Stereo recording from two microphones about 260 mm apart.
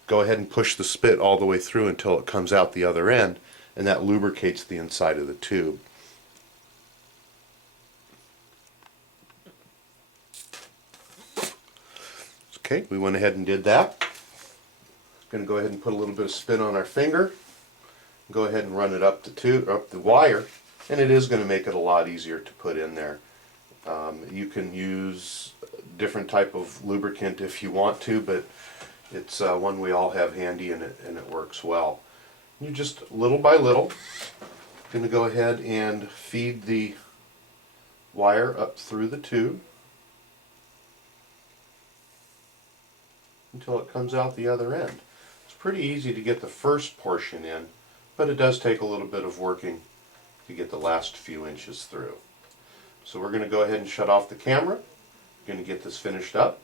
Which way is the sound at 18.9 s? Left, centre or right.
Centre.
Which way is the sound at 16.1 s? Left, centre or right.
Centre.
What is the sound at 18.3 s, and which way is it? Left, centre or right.
Speech, centre.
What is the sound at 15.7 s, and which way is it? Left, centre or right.
Speech, right.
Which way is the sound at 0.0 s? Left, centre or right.
Centre.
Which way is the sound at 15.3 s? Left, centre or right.
Centre.